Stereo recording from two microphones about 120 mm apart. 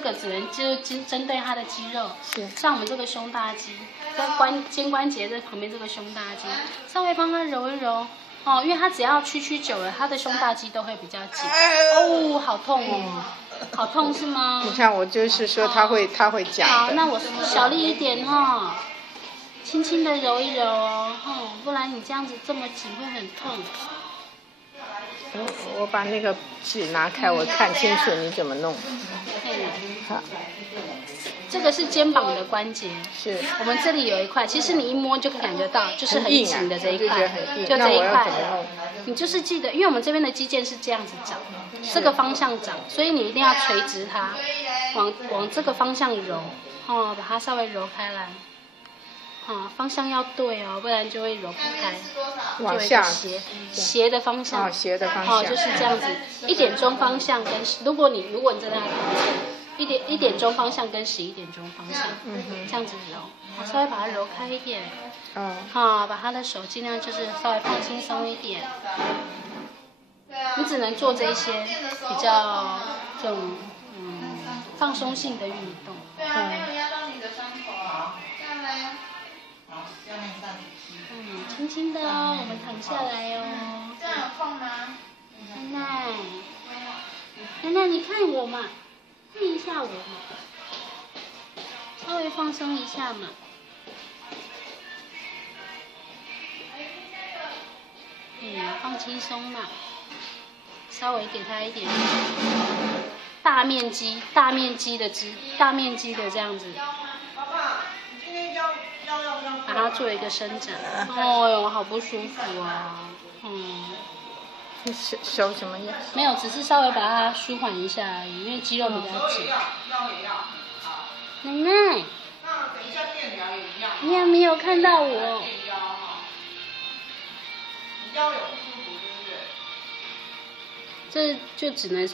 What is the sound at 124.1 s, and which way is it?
A woman's voice, 5° right (ahead or behind).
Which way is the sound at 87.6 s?
10° right (ahead or behind).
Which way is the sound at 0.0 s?
Centre (ahead or behind).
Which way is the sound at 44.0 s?
10° right (ahead or behind).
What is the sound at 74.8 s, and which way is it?
A woman's voice, 20° right (ahead or behind).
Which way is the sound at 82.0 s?
15° right (ahead or behind).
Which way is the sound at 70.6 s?
10° right (ahead or behind).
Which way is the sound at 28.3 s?
30° left (ahead or behind).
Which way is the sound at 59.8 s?
15° right (ahead or behind).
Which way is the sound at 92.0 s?
10° right (ahead or behind).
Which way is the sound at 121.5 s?
5° right (ahead or behind).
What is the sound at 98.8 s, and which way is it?
Speech, 5° right (ahead or behind).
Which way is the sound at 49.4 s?
10° right (ahead or behind).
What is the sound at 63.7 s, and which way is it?
A woman's voice, 20° right (ahead or behind).